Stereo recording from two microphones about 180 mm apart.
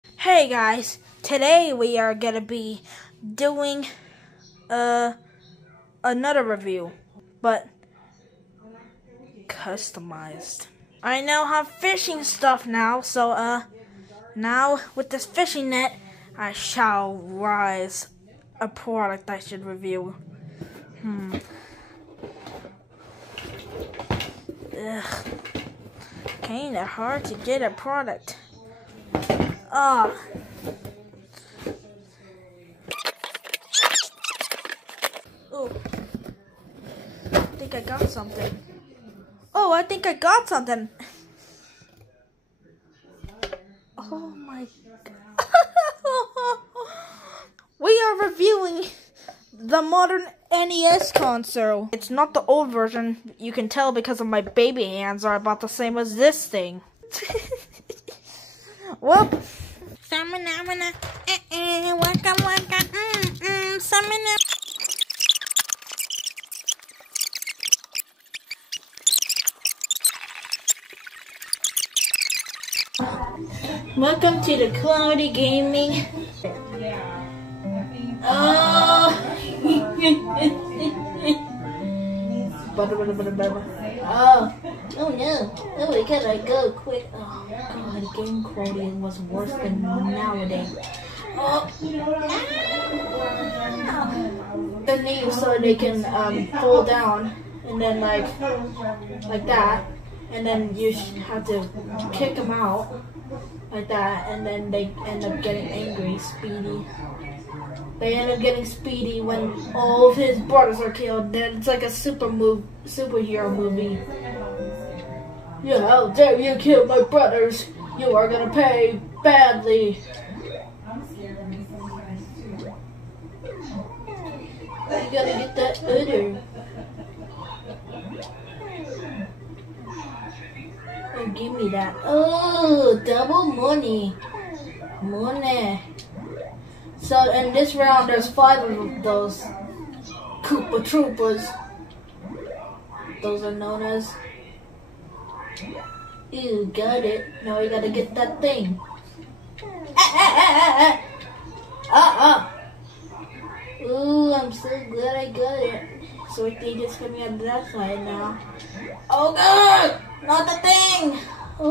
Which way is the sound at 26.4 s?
Centre (ahead or behind).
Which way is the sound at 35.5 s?
25° right (ahead or behind).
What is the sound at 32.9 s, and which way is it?
Squeak, centre (ahead or behind).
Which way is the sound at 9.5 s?
5° right (ahead or behind).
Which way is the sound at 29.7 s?
5° right (ahead or behind).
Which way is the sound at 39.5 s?
15° right (ahead or behind).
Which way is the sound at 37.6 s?
15° right (ahead or behind).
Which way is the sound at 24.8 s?
Centre (ahead or behind).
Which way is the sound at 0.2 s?
5° right (ahead or behind).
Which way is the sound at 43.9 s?
10° right (ahead or behind).